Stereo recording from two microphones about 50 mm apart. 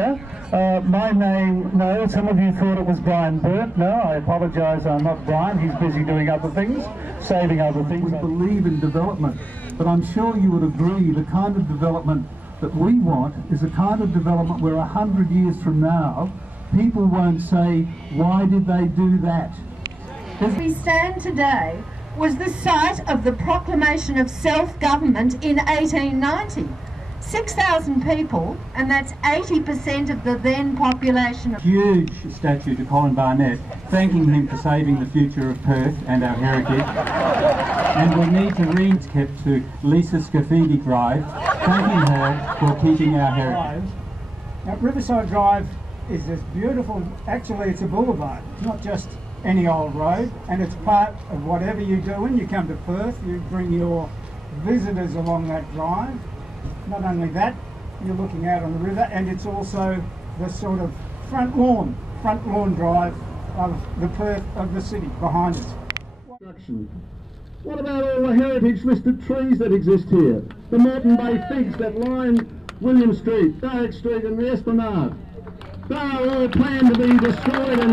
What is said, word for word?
Uh, my name, no, some of you thought it was Brian Burt. No, I apologise, I'm not Brian. He's busy doing other things, saving other things. We believe in development, but I'm sure you would agree the kind of development that we want is a kind of development where a hundred years from now, people won't say, why did they do that? As we stand today was the site of the proclamation of self-government in eighteen ninety. six thousand people, and that's eighty percent of the then population. Huge statue to Colin Barnett, thanking him for saving the future of Perth and our heritage. And we need to read kept to Lisa Scafidi Drive, thanking her for keeping our heritage. Now, Riverside Drive is this beautiful, actually it's a boulevard, it's not just any old road, and it's part of whatever you do. When you come to Perth, you bring your visitors along that drive. Not only that, you're looking out on the river, and it's also the sort of front lawn, front lawn drive of the Perth of the city behind us. What about all the heritage-listed trees that exist here? The Moreton Bay figs that line William Street, Derrick Street and the Esplanade. They are all planned to be destroyed and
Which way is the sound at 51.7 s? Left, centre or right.
Right.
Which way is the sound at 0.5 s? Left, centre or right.
Right.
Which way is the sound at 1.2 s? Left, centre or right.
Right.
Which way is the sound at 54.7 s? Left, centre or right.
Right.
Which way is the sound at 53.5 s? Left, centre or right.
Centre.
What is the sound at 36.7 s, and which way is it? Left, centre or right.
Speech, left.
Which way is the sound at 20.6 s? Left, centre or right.
Right.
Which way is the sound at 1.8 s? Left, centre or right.
Right.